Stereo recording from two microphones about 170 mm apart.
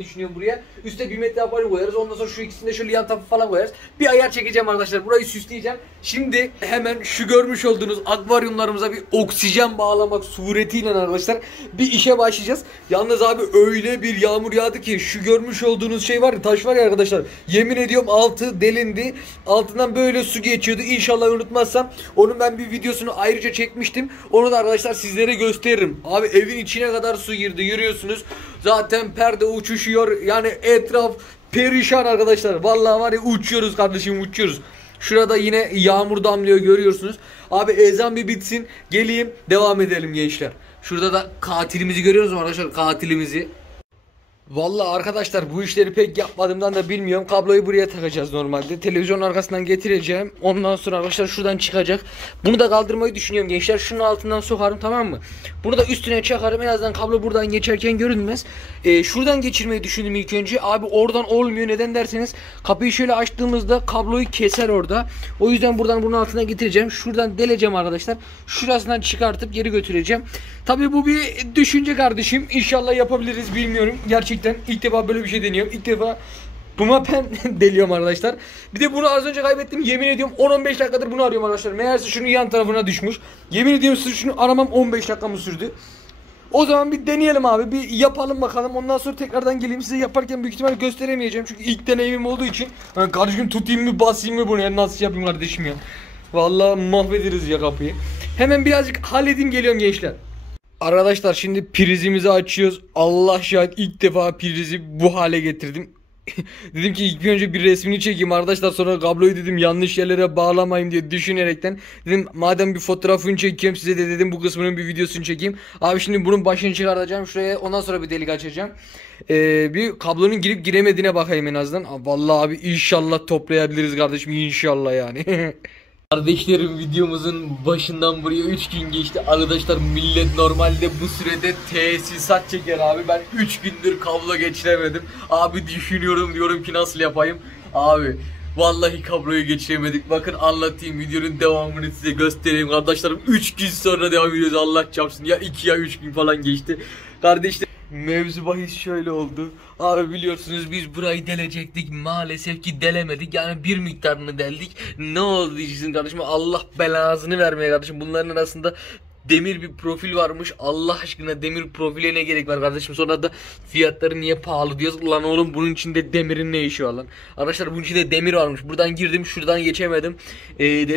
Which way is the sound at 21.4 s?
5° right (ahead or behind).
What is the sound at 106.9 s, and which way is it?
A man's voice, centre (ahead or behind).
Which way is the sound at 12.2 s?
15° right (ahead or behind).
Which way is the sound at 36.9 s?
Centre (ahead or behind).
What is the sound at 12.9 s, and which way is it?
A man's voice, 5° left (ahead or behind).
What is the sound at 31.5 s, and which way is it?
Speech, 15° right (ahead or behind).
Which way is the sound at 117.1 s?
5° left (ahead or behind).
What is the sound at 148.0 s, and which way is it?
A man's voice, 5° right (ahead or behind).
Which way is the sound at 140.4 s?
Centre (ahead or behind).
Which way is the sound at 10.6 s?
20° right (ahead or behind).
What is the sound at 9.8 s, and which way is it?
Speech, 15° left (ahead or behind).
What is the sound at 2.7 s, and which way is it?
Speech, 15° left (ahead or behind).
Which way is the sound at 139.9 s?
10° right (ahead or behind).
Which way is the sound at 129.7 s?
Centre (ahead or behind).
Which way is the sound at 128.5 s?
5° right (ahead or behind).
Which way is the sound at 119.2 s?
10° right (ahead or behind).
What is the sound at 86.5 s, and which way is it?
A man's voice, 5° right (ahead or behind).